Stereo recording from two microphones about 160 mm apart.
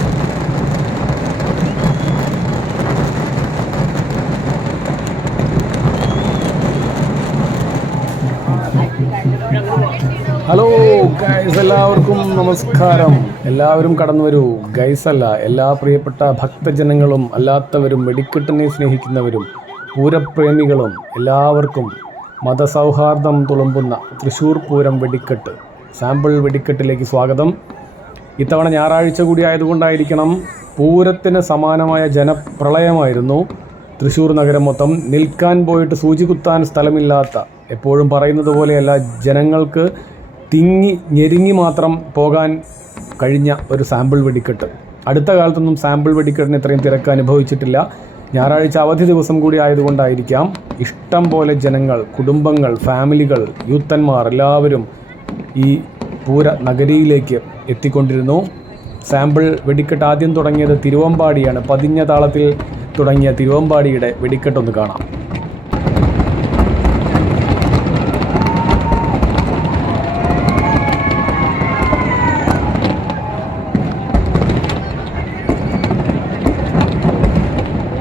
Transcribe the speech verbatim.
Hello guys, എല്ലാവർക്കും നമസ്കാരം. എല്ലാവരും കടന്നു വരൂ. ഗൈസ് അല്ല, എല്ലാ പ്രിയപ്പെട്ട ഭക്തജനങ്ങളും അല്ലാത്തവരും വെടിക്കെട്ടിനെ സ്നേഹിക്കുന്നവരും പൂരപ്രേമികളും എല്ലാവർക്കും മതസൗഹാർദ്ദം തുളുമ്പുന്ന തൃശ്ശൂർ പൂരം വെടിക്കെട്ട് സാമ്പിൾ വെടിക്കെട്ടിലേക്ക് സ്വാഗതം. ഇത്തവണ ഞായറാഴ്ച കൂടി ആയതുകൊണ്ടായിരിക്കണം പൂരത്തിന് സമാനമായ ജനപ്രളയമായിരുന്നു തൃശ്ശൂർ നഗരം മൊത്തം. നിൽക്കാൻ പോയിട്ട് സൂചി കുത്താൻ സ്ഥലമില്ലാത്ത, എപ്പോഴും പറയുന്നത് പോലെയല്ല, ജനങ്ങൾക്ക് തിങ്ങി ഞെരുങ്ങി മാത്രം പോകാൻ കഴിഞ്ഞ ഒരു സാമ്പിൾ വെടിക്കെട്ട്. അടുത്ത കാലത്തൊന്നും സാമ്പിൾ വെടിക്കെട്ടിന് ഇത്രയും തിരക്ക് അനുഭവിച്ചിട്ടില്ല. ഞായറാഴ്ച അവധി ദിവസം കൂടി ആയതുകൊണ്ടായിരിക്കാം ഇഷ്ടം പോലെ ജനങ്ങൾ, കുടുംബങ്ങൾ, ഫാമിലികൾ, യൂത്തന്മാർ എല്ലാവരും ഈ പൂര നഗരിയിലേക്ക് എത്തിക്കൊണ്ടിരുന്നു. സാമ്പിൾ വെടിക്കെട്ട് ആദ്യം തുടങ്ങിയത് തിരുവമ്പാടിയാണ്. പതിഞ്ഞ താളത്തിൽ തുടങ്ങിയ തിരുവമ്പാടിയുടെ വെടിക്കെട്ടൊന്ന് കാണാം.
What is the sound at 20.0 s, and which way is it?
Speech, 15° right (ahead or behind).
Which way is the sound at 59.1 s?
15° right (ahead or behind).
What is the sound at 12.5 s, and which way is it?
Speech, 20° right (ahead or behind).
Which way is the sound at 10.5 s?
20° right (ahead or behind).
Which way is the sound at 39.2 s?
15° right (ahead or behind).